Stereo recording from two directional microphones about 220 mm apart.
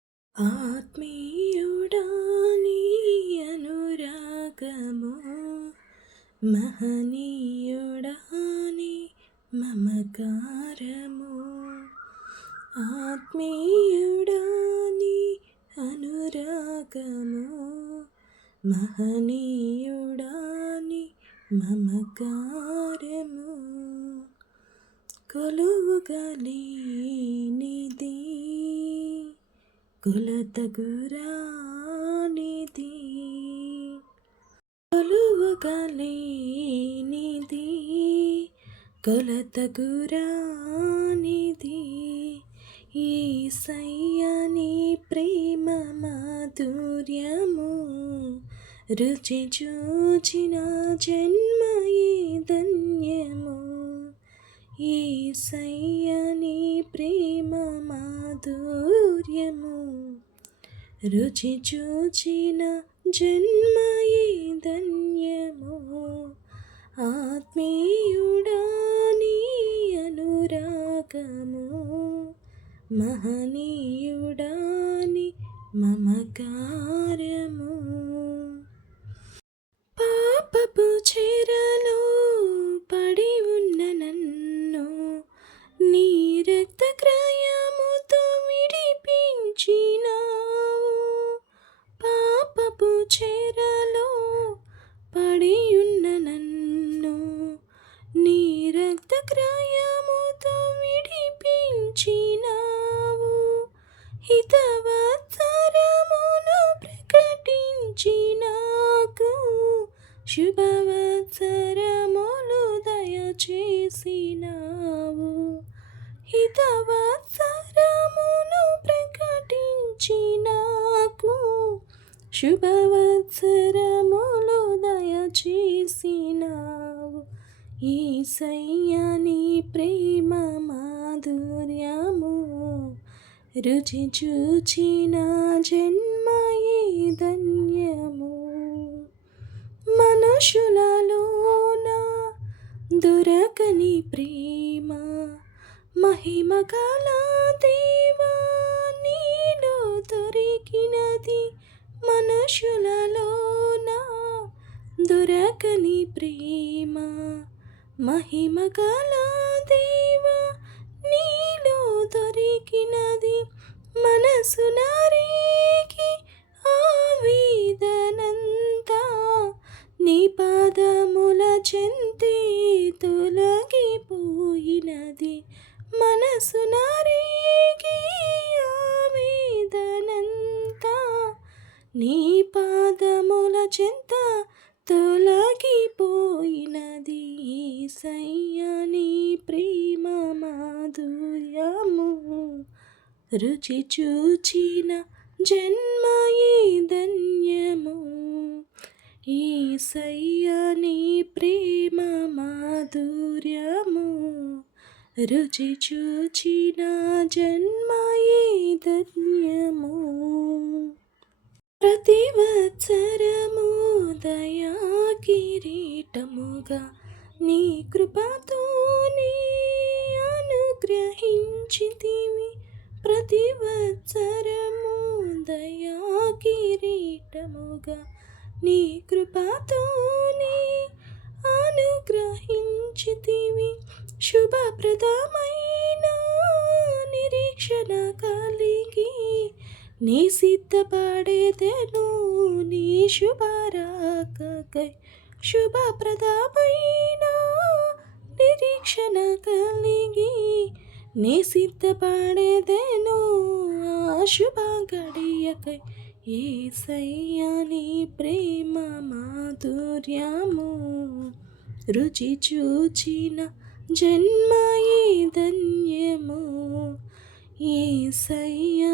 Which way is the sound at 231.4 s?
40° right (ahead or behind).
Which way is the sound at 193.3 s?
50° right (ahead or behind).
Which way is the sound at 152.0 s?
45° right (ahead or behind).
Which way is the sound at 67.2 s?
35° right (ahead or behind).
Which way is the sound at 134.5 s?
45° right (ahead or behind).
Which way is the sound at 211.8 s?
35° right (ahead or behind).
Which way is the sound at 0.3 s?
30° right (ahead or behind).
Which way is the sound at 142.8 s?
45° right (ahead or behind).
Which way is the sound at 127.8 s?
45° right (ahead or behind).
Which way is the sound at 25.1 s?
30° right (ahead or behind).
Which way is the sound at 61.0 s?
40° right (ahead or behind).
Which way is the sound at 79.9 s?
45° right (ahead or behind).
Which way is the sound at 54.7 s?
40° right (ahead or behind).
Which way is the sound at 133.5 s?
45° right (ahead or behind).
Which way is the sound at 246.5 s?
45° right (ahead or behind).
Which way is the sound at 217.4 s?
40° right (ahead or behind).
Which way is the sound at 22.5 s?
25° right (ahead or behind).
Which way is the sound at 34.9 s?
30° right (ahead or behind).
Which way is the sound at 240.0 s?
40° right (ahead or behind).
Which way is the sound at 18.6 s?
30° right (ahead or behind).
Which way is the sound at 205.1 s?
45° right (ahead or behind).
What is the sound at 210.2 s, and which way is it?
Humming, 35° right (ahead or behind).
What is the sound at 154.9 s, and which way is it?
Music, 45° right (ahead or behind).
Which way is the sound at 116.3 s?
50° right (ahead or behind).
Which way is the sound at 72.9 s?
40° right (ahead or behind).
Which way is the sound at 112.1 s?
45° right (ahead or behind).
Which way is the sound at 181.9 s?
45° right (ahead or behind).